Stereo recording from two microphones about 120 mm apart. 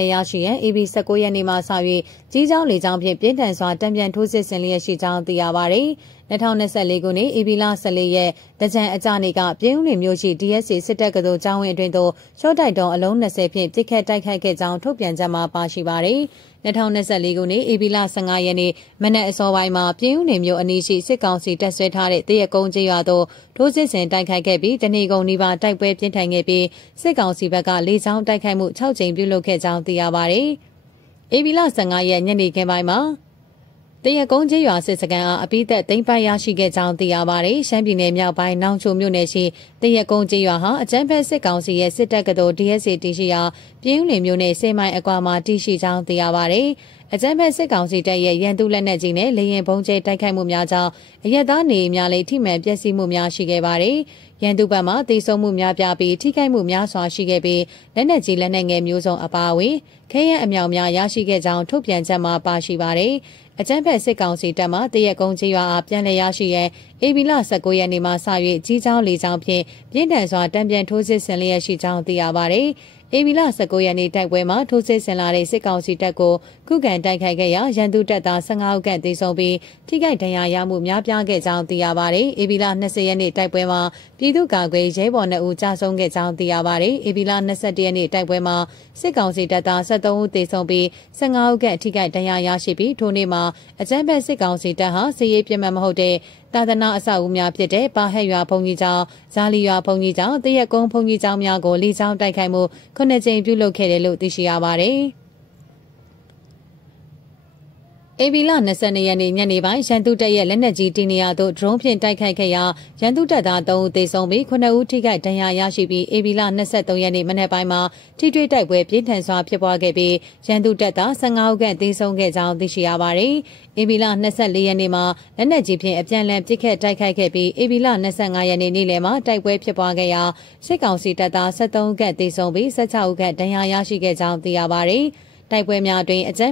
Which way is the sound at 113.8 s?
45° left (ahead or behind).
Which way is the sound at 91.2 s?
40° left (ahead or behind).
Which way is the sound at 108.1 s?
40° left (ahead or behind).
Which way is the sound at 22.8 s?
40° left (ahead or behind).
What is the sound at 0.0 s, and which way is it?
Speech, 25° left (ahead or behind).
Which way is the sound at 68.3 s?
45° left (ahead or behind).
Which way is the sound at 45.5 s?
45° left (ahead or behind).